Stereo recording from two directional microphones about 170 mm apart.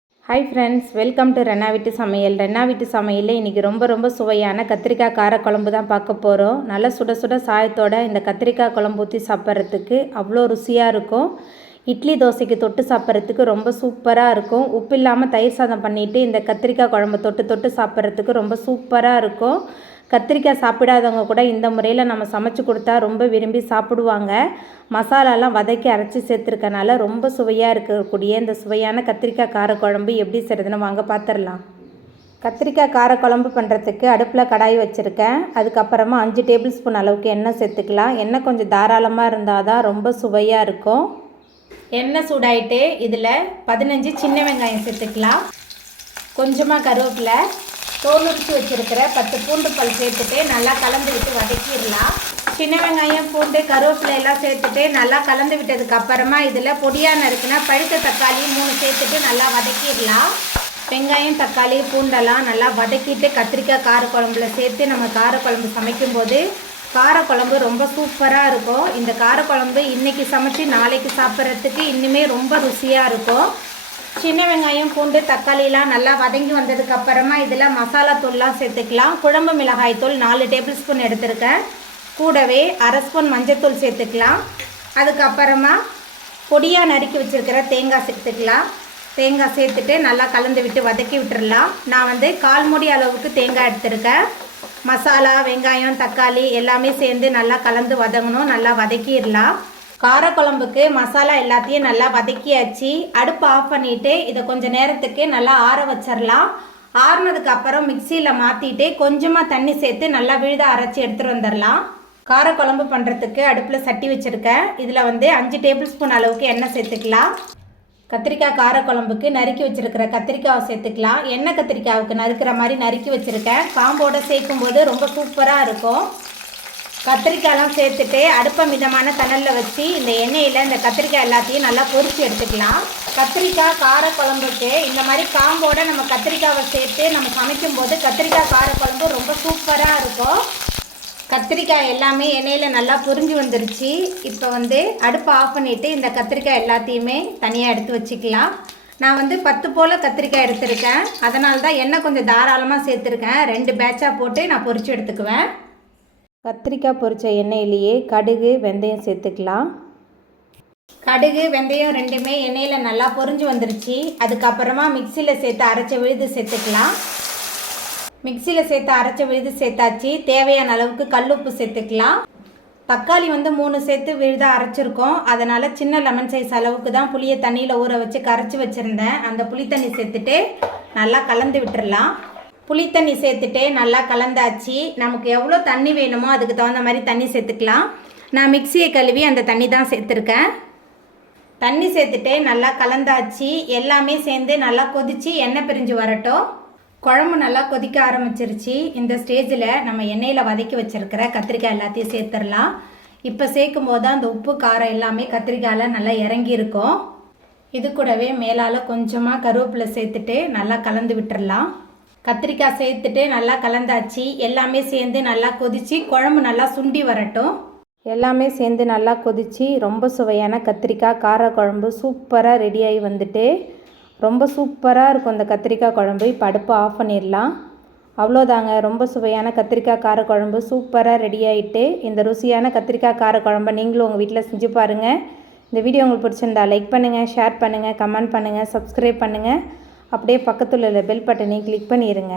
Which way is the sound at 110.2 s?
40° right (ahead or behind).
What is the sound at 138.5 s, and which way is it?
Speech, 35° right (ahead or behind).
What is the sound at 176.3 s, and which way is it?
A woman's voice, 35° right (ahead or behind).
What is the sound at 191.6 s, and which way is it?
A woman's voice, 40° right (ahead or behind).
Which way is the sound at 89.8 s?
60° right (ahead or behind).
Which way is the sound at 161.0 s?
40° right (ahead or behind).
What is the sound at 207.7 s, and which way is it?
A woman's voice, 35° right (ahead or behind).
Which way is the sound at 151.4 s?
55° right (ahead or behind).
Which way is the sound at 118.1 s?
35° right (ahead or behind).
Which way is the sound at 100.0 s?
30° right (ahead or behind).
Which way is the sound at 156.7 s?
20° right (ahead or behind).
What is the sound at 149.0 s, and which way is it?
A woman's voice, 55° right (ahead or behind).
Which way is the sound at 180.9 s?
45° right (ahead or behind).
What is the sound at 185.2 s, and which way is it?
A woman's voice, 55° right (ahead or behind).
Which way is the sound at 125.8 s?
35° right (ahead or behind).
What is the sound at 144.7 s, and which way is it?
A woman's voice, 50° right (ahead or behind).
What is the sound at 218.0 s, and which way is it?
A woman's voice, 20° right (ahead or behind).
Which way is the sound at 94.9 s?
55° right (ahead or behind).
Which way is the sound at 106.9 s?
50° right (ahead or behind).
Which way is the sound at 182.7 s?
30° right (ahead or behind).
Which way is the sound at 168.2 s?
30° right (ahead or behind).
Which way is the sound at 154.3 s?
45° right (ahead or behind).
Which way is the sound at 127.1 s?
30° right (ahead or behind).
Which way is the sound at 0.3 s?
15° right (ahead or behind).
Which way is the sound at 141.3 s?
35° right (ahead or behind).